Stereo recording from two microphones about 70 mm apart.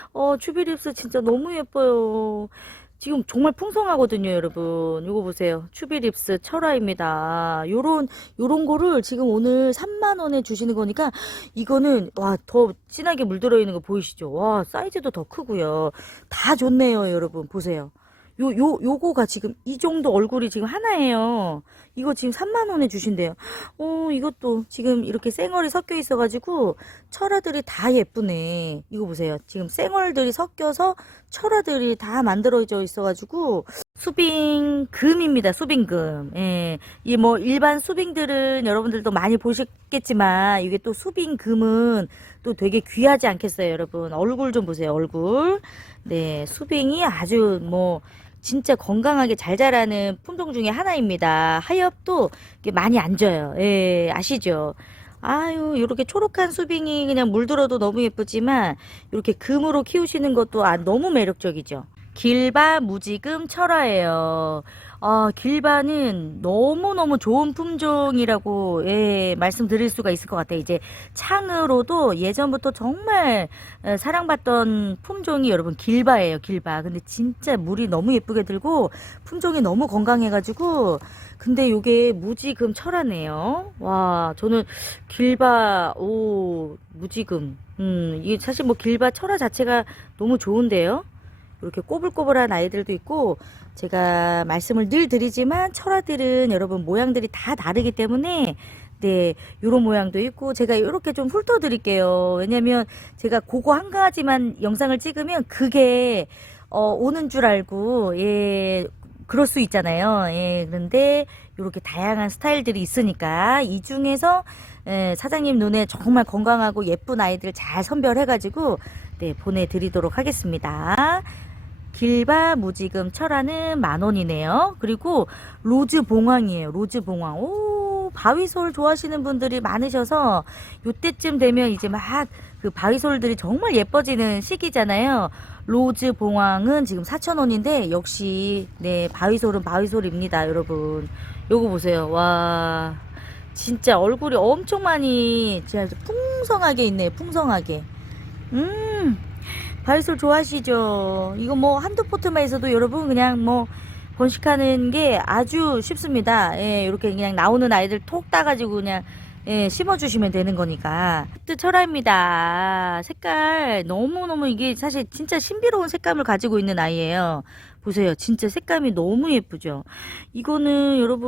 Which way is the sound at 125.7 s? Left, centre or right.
Right.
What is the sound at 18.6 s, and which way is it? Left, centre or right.
Speech, right.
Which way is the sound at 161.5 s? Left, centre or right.
Centre.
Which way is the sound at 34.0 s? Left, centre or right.
Right.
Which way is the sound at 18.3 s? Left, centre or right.
Right.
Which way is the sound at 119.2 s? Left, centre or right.
Right.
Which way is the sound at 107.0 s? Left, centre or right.
Right.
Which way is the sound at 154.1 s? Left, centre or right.
Right.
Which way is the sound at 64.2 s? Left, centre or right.
Right.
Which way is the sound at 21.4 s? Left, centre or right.
Right.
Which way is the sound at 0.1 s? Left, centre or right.
Right.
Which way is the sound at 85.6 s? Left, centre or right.
Right.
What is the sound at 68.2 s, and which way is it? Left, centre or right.
Speech, right.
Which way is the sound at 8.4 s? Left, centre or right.
Right.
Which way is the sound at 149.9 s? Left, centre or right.
Right.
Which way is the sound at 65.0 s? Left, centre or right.
Right.